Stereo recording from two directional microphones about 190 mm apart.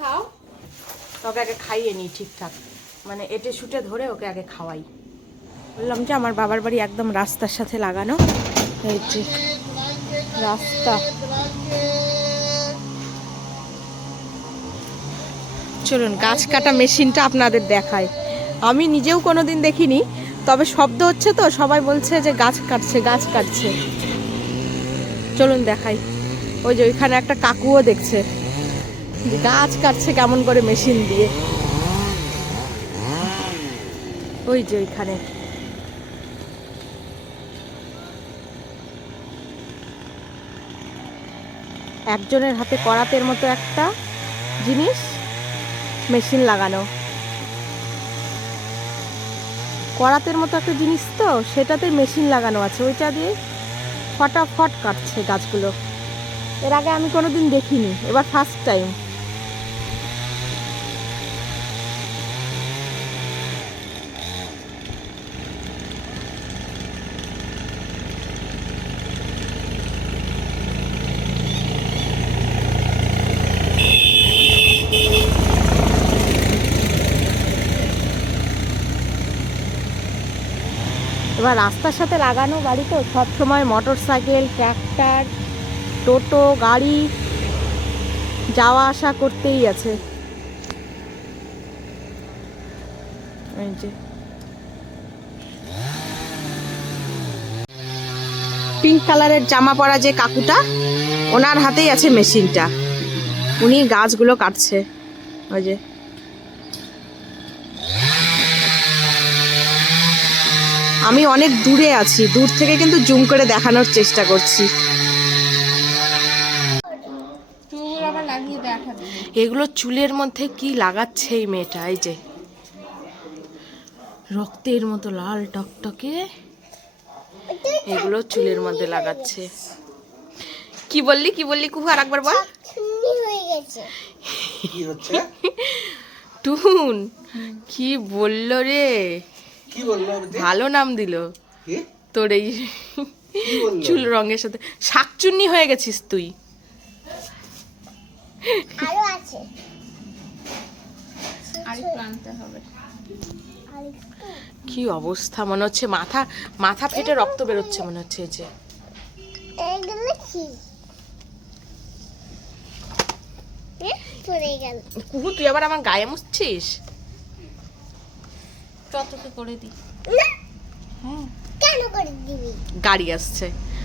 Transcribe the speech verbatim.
খাও, ওকে আগে খাইয়ে নিই ঠিকঠাক, মানে এটে শুটে ধরে ওকে আগে খাওয়াই। বললাম যে আমার বাবার বাড়ি একদম রাস্তার সাথে লাগানো, এই যে রাস্তা। চলুন গাছ কাটা মেশিনটা আপনাদের দেখায়। আমি নিজেও কোনোদিন দেখিনি, তবে শব্দ হচ্ছে তো সবাই বলছে যে গাছ কাটছে গাছ কাটছে। চলুন দেখাই। ওই যে ওইখানে একটা কাকুও দেখছে গাছ কাটছে কেমন করে মেশিন দিয়ে। ওই যে ওইখানে একজনের হাতে করাতের মতো একটা জিনিস, মেশিন লাগানো করাতের মতো একটা জিনিস, তো সেটাতে মেশিন লাগানো আছে, ওইটা দিয়ে ফটাফট কাটছে গাছগুলো। এর আগে আমি কোনোদিন দেখিনি, এবার ফার্স্ট টাইম। এবার রাস্তার সাথে লাগানো বাড়ি তো সব সময় মোটর সাইকেল, ট্র্যাক্টর, টোটো, গাড়ি যাওয়া আসা করতেই আছে। এই যে পিঙ্ক কালারের জামা পরা যে কাকুটা, ওনার হাতেই আছে মেশিনটা, উনি গাছগুলো কাটছে। ওই যে আমি অনেক দূরে আছি, দূর থেকে কিন্তু জুম করে দেখানোর চেষ্টা করছি। এগুলো চুলের মধ্যে কি লাগাচ্ছে এই মেয়েটা, এই যে রক্তের মতো লাল টকটকে, এগুলো চুলের মধ্যে লাগাচ্ছে। কি বললি কি বললি কুহু, আর একবার বল। টুন কি বললো রে, ভালো নাম দিল তোর এই চুল রঙের সাথে। শাকচুন্নি হয়ে গেছিস তুই। কি অবস্থা, মনে হচ্ছে মাথা মাথা ফেটে রক্ত বেরোচ্ছে মনে হচ্ছে। যে কুহু তুই আবার আমার গায়ে মুছছিস, করে দি। কেন করে দিবি? গাড়ি আসছে।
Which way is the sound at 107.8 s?
5° left (ahead or behind).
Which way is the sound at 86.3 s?
20° left (ahead or behind).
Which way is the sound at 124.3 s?
5° right (ahead or behind).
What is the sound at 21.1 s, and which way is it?
Speech, 10° right (ahead or behind).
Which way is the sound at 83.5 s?
10° left (ahead or behind).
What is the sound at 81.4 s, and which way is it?
Speech, 15° left (ahead or behind).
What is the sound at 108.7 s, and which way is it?
Mechanisms, 5° left (ahead or behind).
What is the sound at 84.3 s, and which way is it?
Speech, 40° left (ahead or behind).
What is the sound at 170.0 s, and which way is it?
Hiccup, 60° left (ahead or behind).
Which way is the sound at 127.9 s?
Centre (ahead or behind).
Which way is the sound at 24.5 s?
50° right (ahead or behind).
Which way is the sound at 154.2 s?
Centre (ahead or behind).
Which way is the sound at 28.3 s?
60° right (ahead or behind).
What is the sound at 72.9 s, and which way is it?
Vehicle, 50° right (ahead or behind).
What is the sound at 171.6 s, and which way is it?
A child's voice, 45° left (ahead or behind).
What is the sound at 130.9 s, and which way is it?
Speech, centre (ahead or behind).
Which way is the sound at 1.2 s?
10° left (ahead or behind).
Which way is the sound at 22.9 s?
15° right (ahead or behind).